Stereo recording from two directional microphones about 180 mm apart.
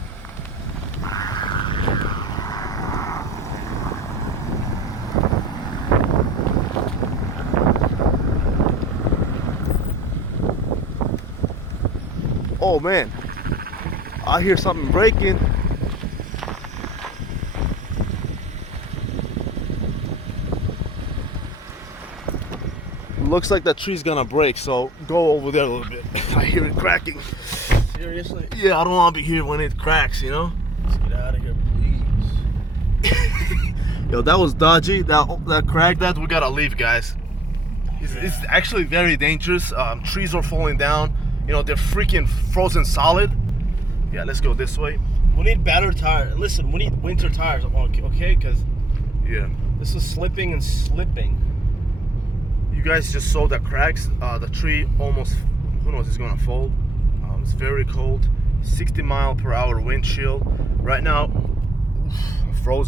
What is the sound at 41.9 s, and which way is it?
Speech, 20° right (ahead or behind).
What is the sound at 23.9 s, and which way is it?
Speech, 35° left (ahead or behind).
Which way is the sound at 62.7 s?
15° left (ahead or behind).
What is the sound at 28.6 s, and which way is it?
Speech, 25° left (ahead or behind).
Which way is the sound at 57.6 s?
5° right (ahead or behind).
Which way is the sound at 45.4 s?
45° right (ahead or behind).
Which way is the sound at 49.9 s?
50° right (ahead or behind).